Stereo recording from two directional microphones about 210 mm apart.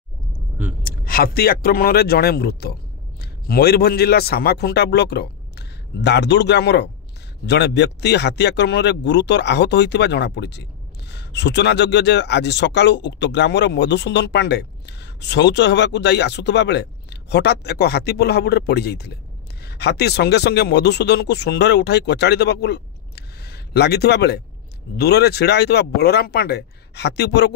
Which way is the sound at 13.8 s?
55° left (ahead or behind).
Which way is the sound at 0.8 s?
45° left (ahead or behind).